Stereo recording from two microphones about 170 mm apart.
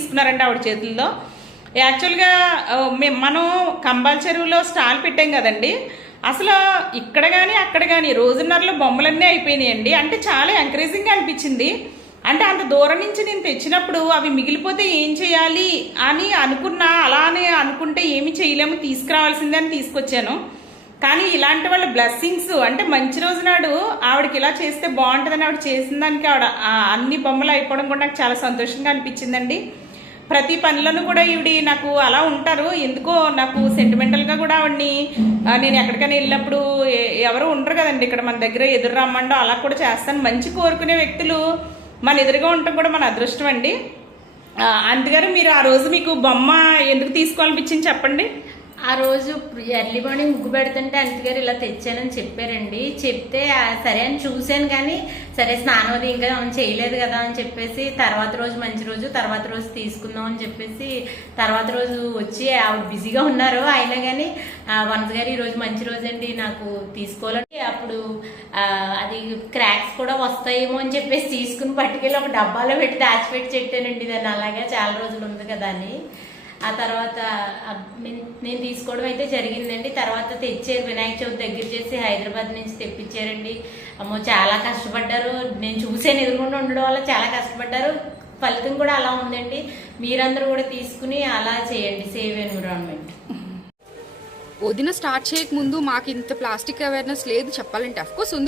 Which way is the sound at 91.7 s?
10° left (ahead or behind).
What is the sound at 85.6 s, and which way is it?
A woman's voice, 10° left (ahead or behind).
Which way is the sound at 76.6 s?
15° left (ahead or behind).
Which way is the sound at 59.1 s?
15° left (ahead or behind).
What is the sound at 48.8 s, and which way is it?
A woman's voice, 20° left (ahead or behind).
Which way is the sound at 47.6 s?
5° right (ahead or behind).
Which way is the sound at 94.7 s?
Centre (ahead or behind).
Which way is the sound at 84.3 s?
10° left (ahead or behind).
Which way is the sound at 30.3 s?
10° right (ahead or behind).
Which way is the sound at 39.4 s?
10° right (ahead or behind).